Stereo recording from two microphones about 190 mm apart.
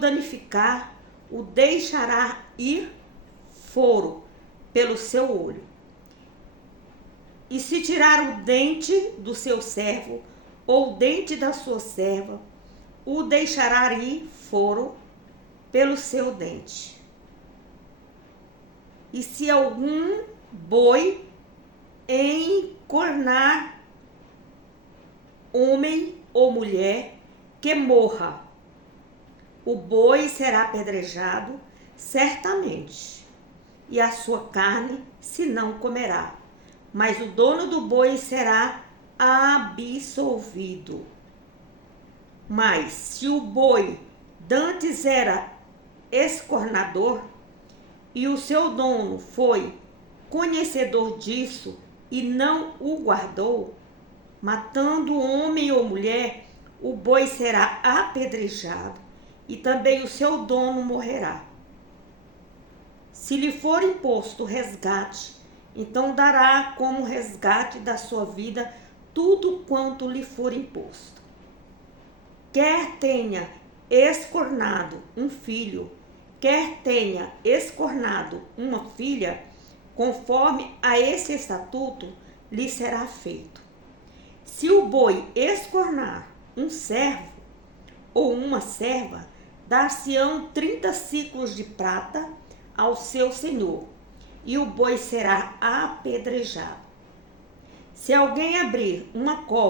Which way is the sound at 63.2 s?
65° right (ahead or behind).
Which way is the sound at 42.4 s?
60° right (ahead or behind).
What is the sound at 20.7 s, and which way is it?
A woman's voice, 65° right (ahead or behind).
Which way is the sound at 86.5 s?
65° right (ahead or behind).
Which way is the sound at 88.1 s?
65° right (ahead or behind).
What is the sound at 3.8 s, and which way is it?
A woman's voice, 65° right (ahead or behind).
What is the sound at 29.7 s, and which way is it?
A woman's voice, 65° right (ahead or behind).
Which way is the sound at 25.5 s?
65° right (ahead or behind).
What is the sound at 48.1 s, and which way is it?
Speech, 65° right (ahead or behind).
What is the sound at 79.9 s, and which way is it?
A woman's voice, 65° right (ahead or behind).